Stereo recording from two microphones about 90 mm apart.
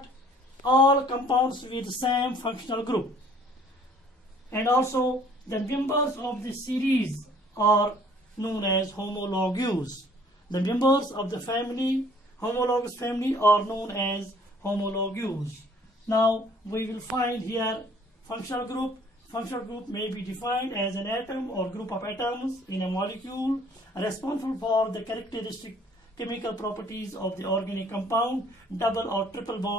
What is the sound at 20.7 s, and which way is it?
Speech, 35° left (ahead or behind).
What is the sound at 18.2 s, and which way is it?
Speech, 45° left (ahead or behind).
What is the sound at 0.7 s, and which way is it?
Speech, 50° left (ahead or behind).